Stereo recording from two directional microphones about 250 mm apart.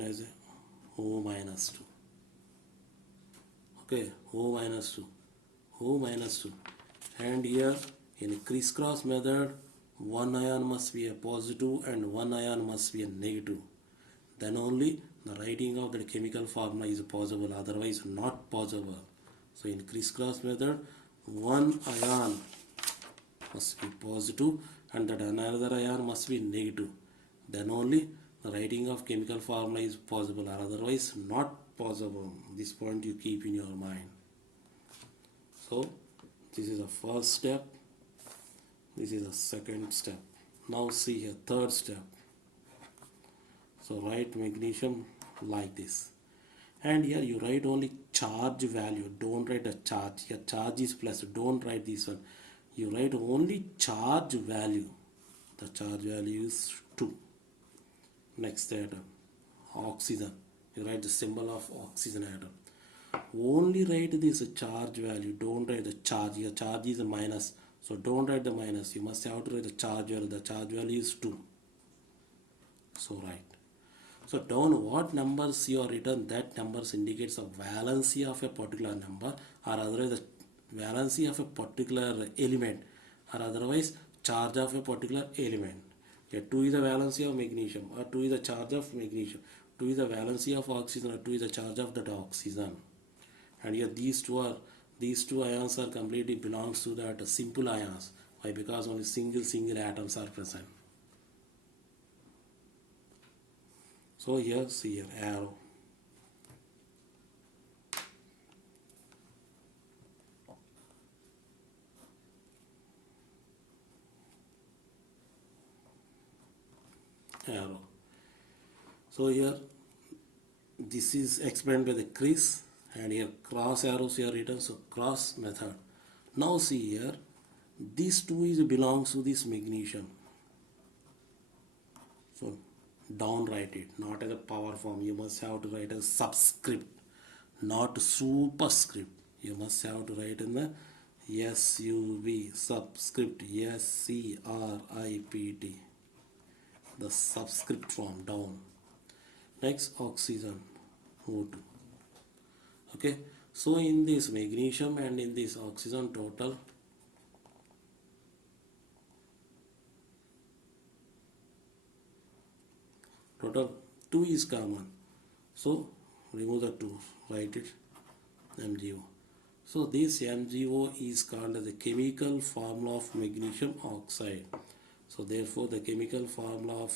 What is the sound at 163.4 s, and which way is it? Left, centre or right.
Speech, right.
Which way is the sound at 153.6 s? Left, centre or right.
Right.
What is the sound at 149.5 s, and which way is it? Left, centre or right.
Speech, right.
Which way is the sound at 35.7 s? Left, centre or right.
Right.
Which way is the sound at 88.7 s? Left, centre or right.
Right.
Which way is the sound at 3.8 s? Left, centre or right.
Right.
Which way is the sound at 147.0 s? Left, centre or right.
Right.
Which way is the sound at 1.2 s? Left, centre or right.
Right.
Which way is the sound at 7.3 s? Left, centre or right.
Right.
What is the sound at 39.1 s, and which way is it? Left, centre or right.
Speech, right.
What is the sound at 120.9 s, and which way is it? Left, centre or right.
Speech, right.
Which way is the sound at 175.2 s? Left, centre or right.
Right.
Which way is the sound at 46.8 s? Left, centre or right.
Right.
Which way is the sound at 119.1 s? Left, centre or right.
Right.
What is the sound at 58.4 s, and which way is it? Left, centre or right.
Speech, right.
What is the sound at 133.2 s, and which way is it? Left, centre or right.
Speech, right.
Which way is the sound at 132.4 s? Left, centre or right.
Right.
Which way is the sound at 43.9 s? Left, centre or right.
Right.